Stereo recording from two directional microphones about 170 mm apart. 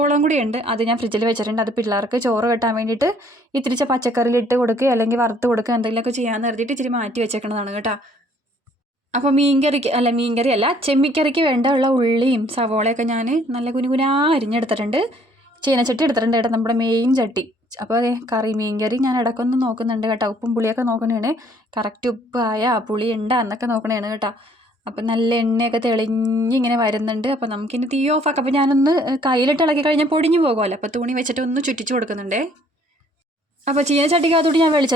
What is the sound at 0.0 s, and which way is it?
A woman's voice, 45° right (ahead or behind).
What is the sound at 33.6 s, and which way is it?
Speech, 40° right (ahead or behind).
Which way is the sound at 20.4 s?
15° right (ahead or behind).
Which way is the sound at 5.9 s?
40° right (ahead or behind).